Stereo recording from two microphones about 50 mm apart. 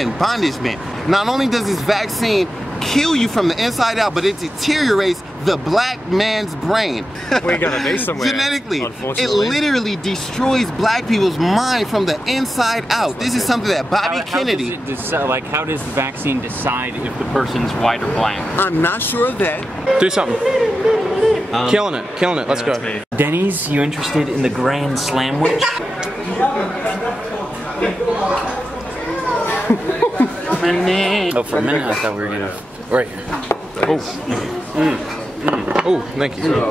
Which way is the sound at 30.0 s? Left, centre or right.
Left.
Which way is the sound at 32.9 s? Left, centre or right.
Right.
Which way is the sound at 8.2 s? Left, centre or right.
Centre.